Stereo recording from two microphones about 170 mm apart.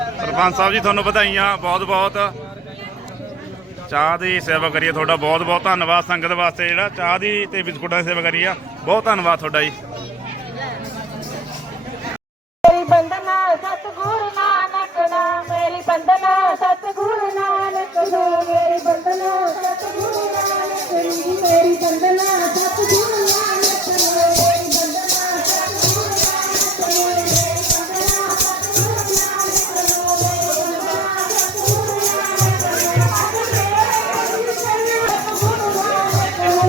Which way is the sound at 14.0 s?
30° left (ahead or behind).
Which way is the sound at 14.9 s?
Centre (ahead or behind).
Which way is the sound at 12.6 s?
Centre (ahead or behind).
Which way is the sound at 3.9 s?
5° left (ahead or behind).